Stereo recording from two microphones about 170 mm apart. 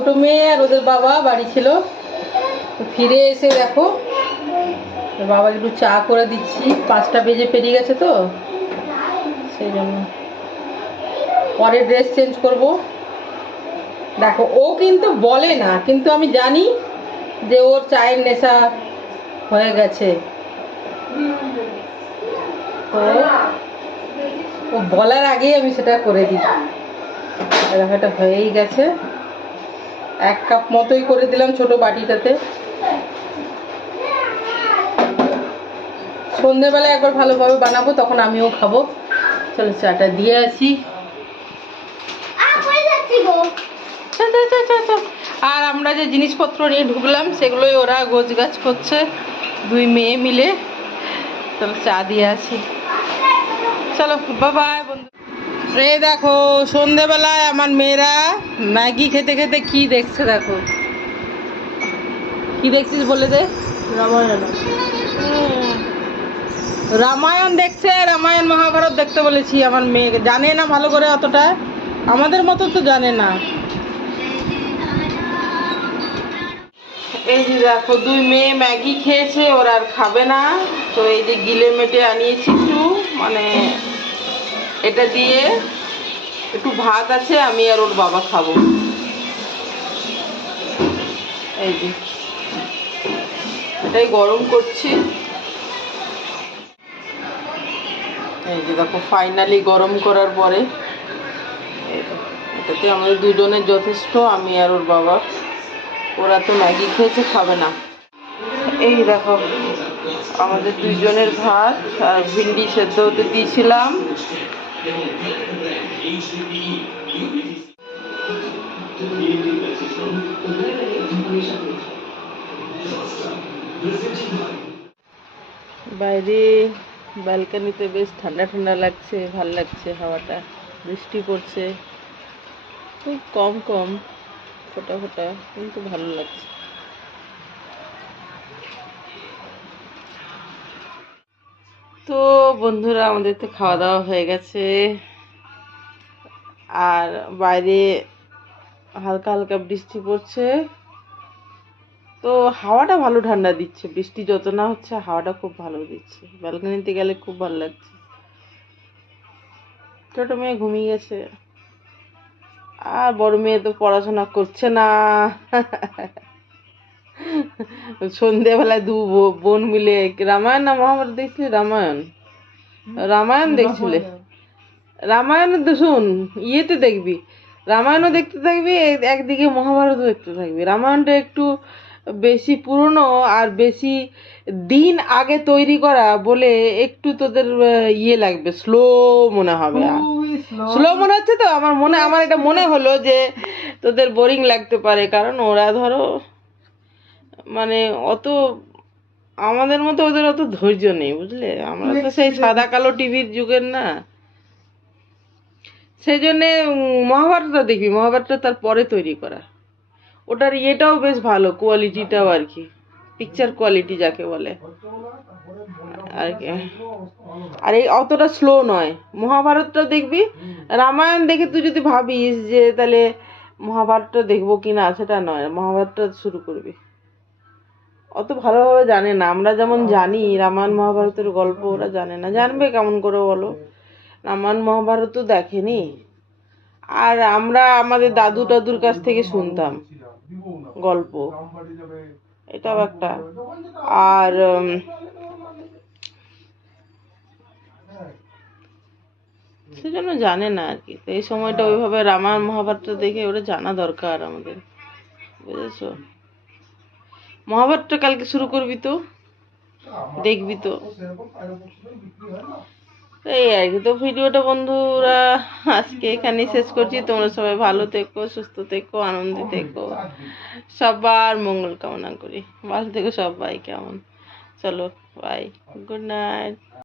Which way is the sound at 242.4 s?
15° right (ahead or behind).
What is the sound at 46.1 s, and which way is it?
A woman's voice, 5° right (ahead or behind).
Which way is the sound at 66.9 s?
25° right (ahead or behind).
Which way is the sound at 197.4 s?
10° right (ahead or behind).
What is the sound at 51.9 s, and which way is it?
A woman's voice, 5° right (ahead or behind).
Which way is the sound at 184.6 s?
10° right (ahead or behind).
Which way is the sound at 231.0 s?
10° right (ahead or behind).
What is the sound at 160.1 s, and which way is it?
Speech, 10° right (ahead or behind).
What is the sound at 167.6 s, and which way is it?
Speech, 15° right (ahead or behind).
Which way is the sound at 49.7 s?
10° right (ahead or behind).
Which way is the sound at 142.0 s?
Centre (ahead or behind).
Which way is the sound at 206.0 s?
5° right (ahead or behind).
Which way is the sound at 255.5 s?
10° right (ahead or behind).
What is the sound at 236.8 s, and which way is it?
Speech, 10° right (ahead or behind).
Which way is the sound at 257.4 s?
10° right (ahead or behind).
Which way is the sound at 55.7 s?
20° right (ahead or behind).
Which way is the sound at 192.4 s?
20° right (ahead or behind).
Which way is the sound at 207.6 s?
10° right (ahead or behind).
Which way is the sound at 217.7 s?
10° right (ahead or behind).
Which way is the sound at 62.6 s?
30° right (ahead or behind).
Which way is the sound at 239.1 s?
60° right (ahead or behind).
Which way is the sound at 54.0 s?
10° right (ahead or behind).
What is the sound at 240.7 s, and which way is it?
Speech, 15° right (ahead or behind).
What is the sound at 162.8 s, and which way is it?
Speech, 5° right (ahead or behind).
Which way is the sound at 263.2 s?
10° right (ahead or behind).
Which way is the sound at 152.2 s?
Centre (ahead or behind).